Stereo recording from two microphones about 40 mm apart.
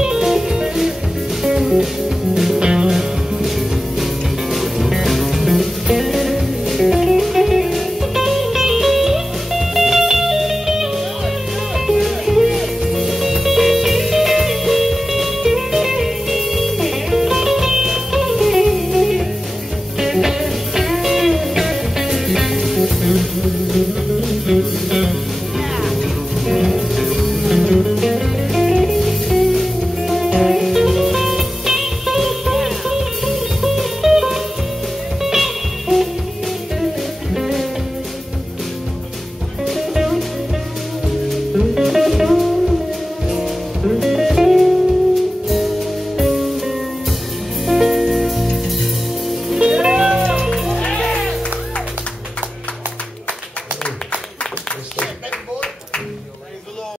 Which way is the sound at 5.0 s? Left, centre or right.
Centre.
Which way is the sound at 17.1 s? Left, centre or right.
Centre.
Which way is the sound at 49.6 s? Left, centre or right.
Centre.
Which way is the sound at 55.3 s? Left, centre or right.
Left.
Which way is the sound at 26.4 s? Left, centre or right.
Centre.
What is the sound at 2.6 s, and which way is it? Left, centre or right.
Music, centre.